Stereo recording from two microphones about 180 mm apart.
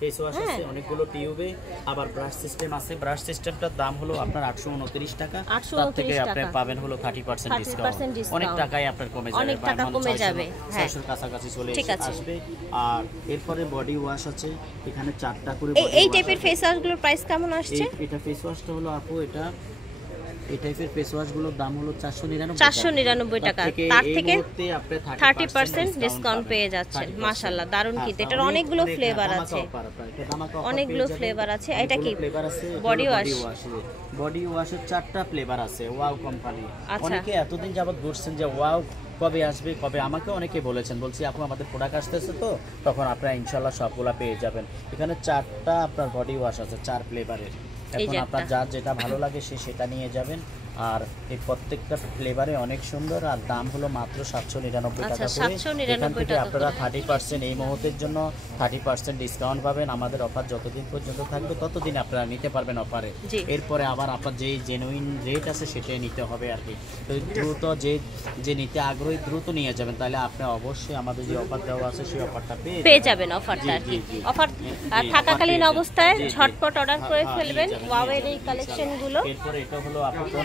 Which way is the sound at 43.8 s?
Centre (ahead or behind).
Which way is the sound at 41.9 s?
20° left (ahead or behind).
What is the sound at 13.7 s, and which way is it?
Speech, 20° left (ahead or behind).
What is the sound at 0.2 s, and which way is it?
Speech, 35° left (ahead or behind).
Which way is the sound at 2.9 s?
Centre (ahead or behind).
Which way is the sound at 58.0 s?
20° left (ahead or behind).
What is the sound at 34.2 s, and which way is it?
Speech, 15° right (ahead or behind).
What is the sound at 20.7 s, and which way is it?
Speech, centre (ahead or behind).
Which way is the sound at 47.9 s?
Centre (ahead or behind).